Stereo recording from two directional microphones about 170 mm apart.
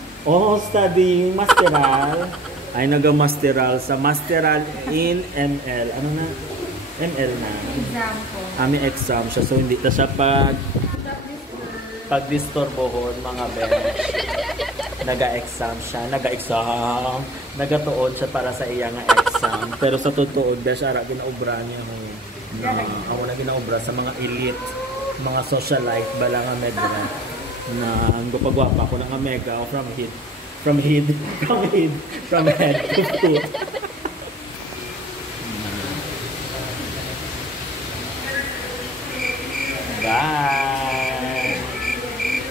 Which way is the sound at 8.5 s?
65° right (ahead or behind).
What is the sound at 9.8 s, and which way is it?
Speech, 45° right (ahead or behind).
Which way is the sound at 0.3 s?
45° right (ahead or behind).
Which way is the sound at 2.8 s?
60° right (ahead or behind).